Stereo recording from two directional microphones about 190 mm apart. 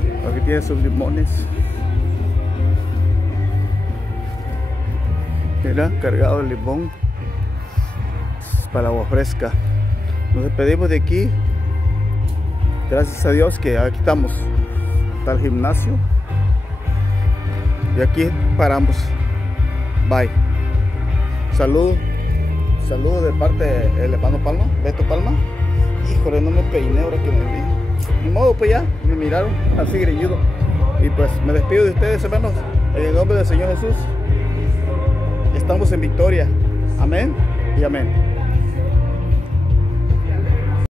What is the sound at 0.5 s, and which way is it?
Speech, 15° left (ahead or behind).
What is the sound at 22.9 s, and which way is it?
Speech, 15° left (ahead or behind).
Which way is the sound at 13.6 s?
Centre (ahead or behind).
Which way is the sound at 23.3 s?
Centre (ahead or behind).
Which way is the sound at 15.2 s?
15° left (ahead or behind).